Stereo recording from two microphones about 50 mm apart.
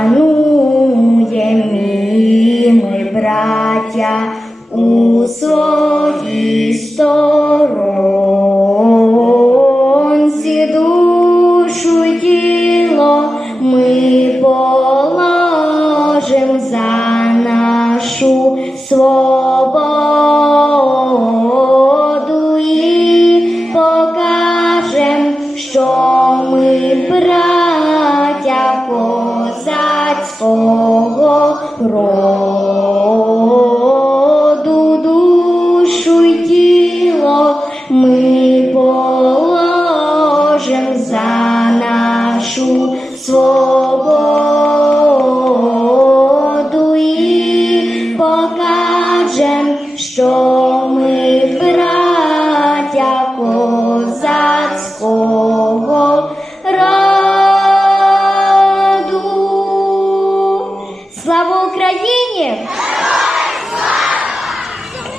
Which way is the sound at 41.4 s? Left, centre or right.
Centre.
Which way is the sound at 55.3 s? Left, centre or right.
Centre.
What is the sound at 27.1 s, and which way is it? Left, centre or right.
Music, centre.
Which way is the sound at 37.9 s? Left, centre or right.
Centre.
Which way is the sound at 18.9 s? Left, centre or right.
Centre.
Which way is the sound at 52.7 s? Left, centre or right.
Centre.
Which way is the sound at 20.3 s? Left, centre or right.
Centre.